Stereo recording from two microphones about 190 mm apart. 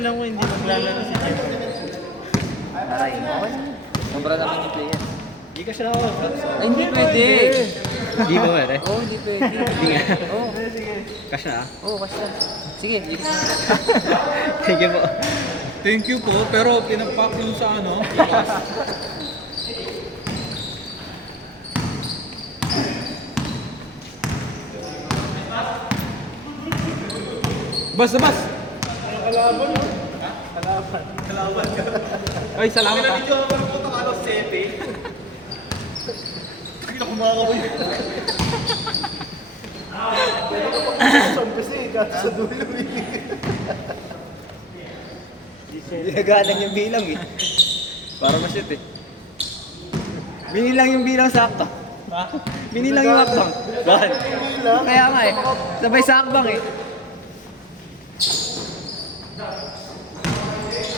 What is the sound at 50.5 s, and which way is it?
A man's voice, 40° left (ahead or behind).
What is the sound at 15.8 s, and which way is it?
Speech, 70° right (ahead or behind).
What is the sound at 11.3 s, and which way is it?
Speech, 60° left (ahead or behind).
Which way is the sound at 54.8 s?
45° left (ahead or behind).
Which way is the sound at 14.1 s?
60° left (ahead or behind).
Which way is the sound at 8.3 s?
60° left (ahead or behind).